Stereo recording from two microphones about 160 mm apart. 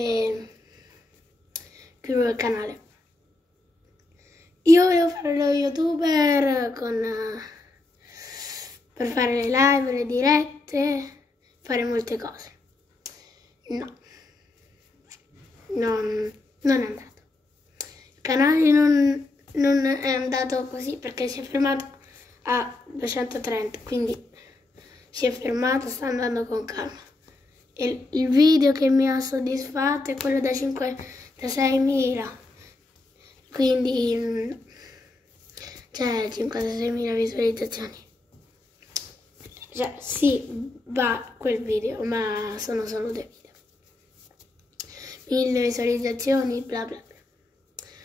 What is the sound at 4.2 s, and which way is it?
A woman's voice, 20° right (ahead or behind).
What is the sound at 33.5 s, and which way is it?
A woman's voice, 25° right (ahead or behind).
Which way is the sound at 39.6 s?
15° right (ahead or behind).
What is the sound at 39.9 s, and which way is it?
A woman's voice, 15° right (ahead or behind).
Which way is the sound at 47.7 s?
25° right (ahead or behind).